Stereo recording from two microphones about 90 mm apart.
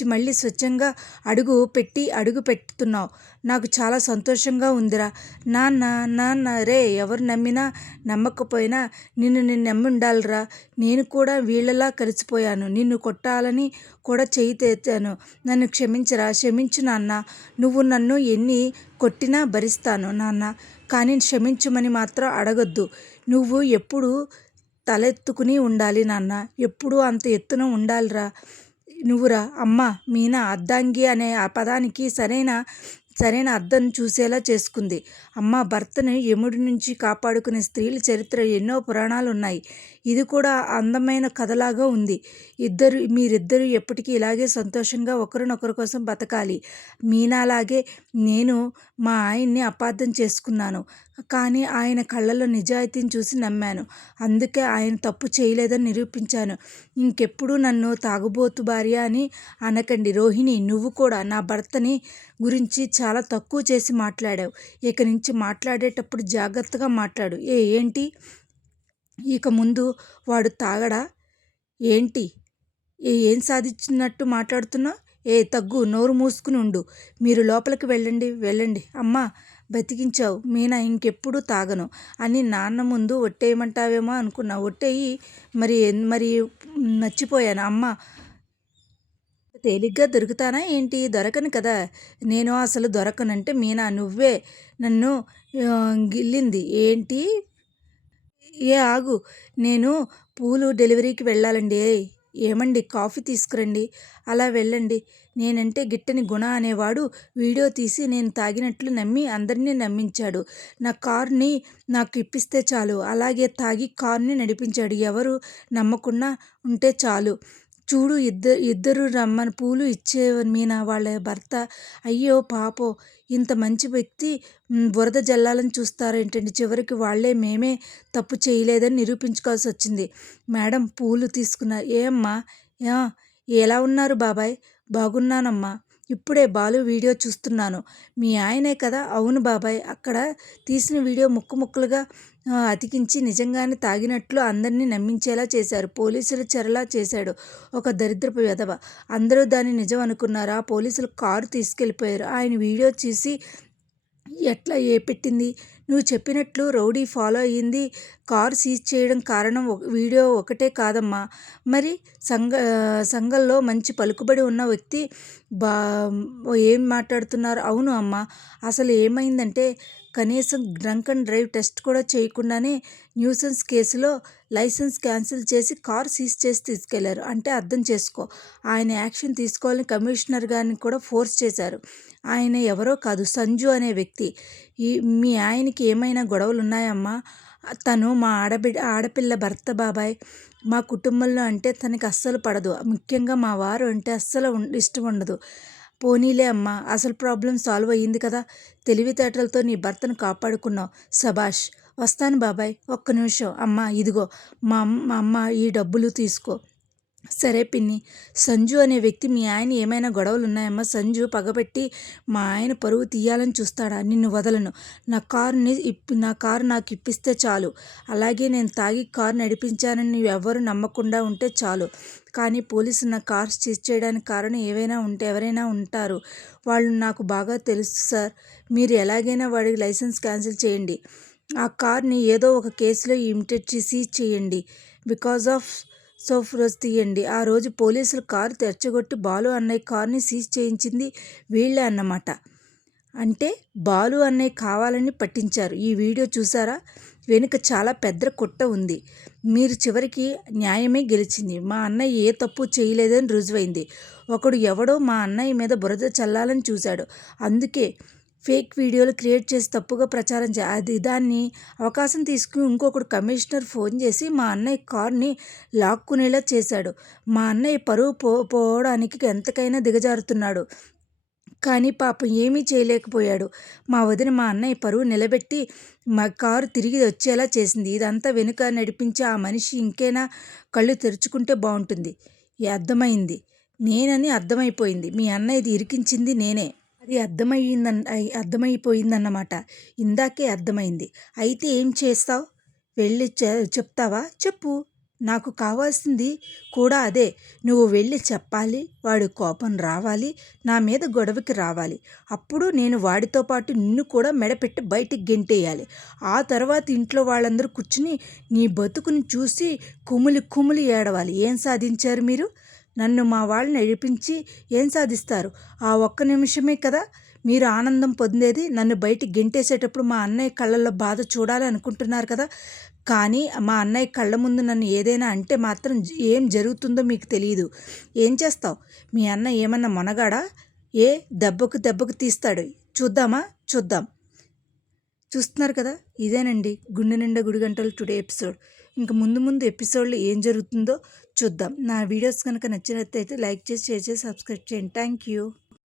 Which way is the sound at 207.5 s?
40° left (ahead or behind).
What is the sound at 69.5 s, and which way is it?
A woman's voice, 25° left (ahead or behind).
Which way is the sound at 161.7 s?
40° left (ahead or behind).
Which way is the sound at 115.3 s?
35° left (ahead or behind).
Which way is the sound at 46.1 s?
30° left (ahead or behind).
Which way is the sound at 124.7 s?
15° left (ahead or behind).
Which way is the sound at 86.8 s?
5° left (ahead or behind).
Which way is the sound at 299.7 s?
35° left (ahead or behind).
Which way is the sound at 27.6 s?
10° left (ahead or behind).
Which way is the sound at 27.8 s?
35° left (ahead or behind).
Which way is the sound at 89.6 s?
40° left (ahead or behind).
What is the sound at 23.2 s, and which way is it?
Speech, 25° left (ahead or behind).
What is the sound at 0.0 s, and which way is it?
A woman's voice, 35° left (ahead or behind).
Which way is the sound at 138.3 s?
45° left (ahead or behind).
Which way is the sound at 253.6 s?
35° left (ahead or behind).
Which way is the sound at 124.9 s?
40° left (ahead or behind).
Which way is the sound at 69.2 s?
35° left (ahead or behind).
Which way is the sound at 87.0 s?
30° left (ahead or behind).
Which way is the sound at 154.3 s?
45° left (ahead or behind).